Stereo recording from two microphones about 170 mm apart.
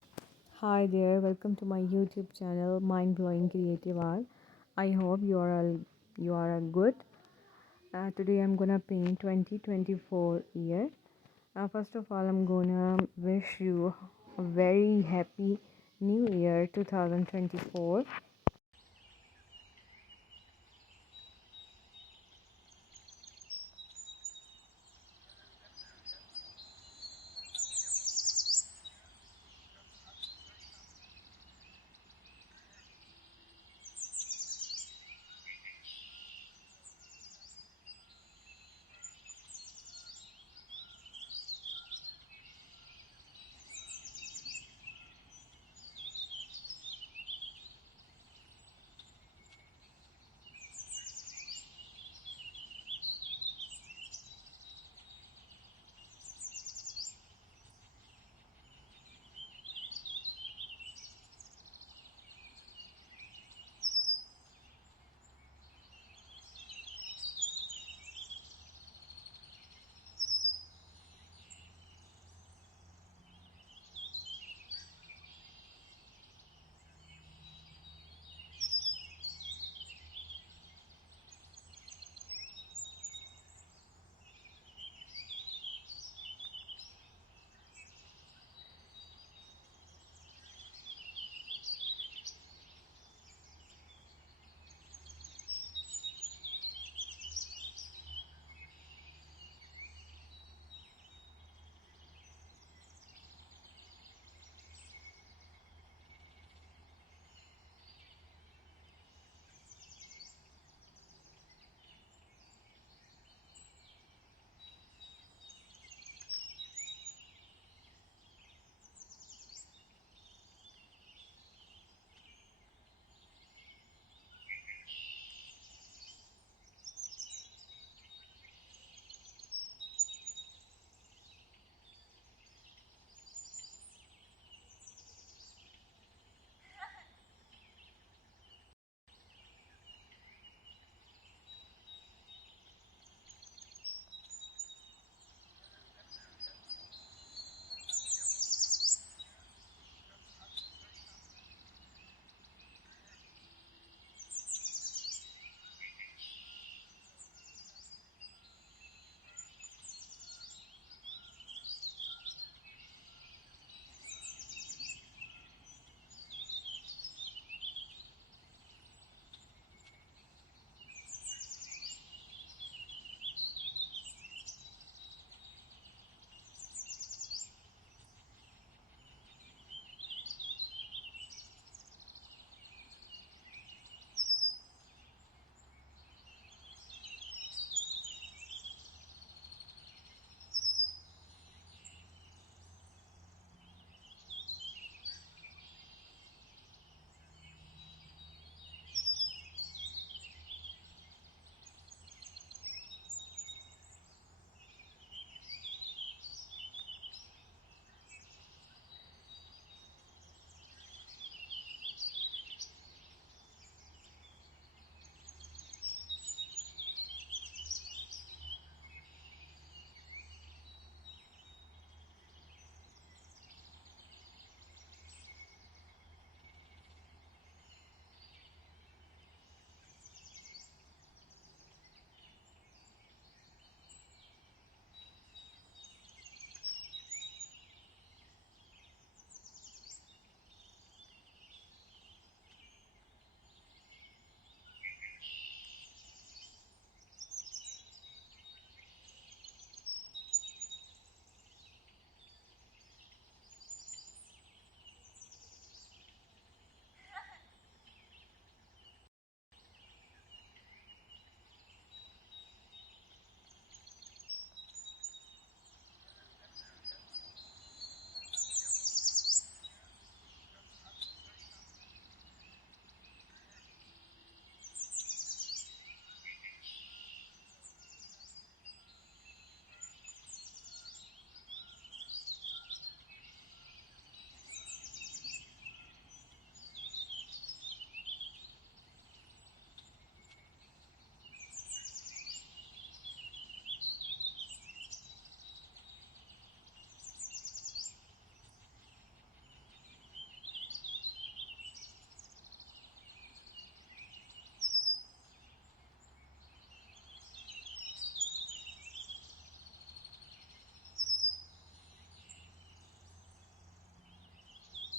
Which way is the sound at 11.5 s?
15° left (ahead or behind).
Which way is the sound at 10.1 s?
30° left (ahead or behind).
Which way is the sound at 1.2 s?
20° left (ahead or behind).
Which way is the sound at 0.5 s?
35° left (ahead or behind).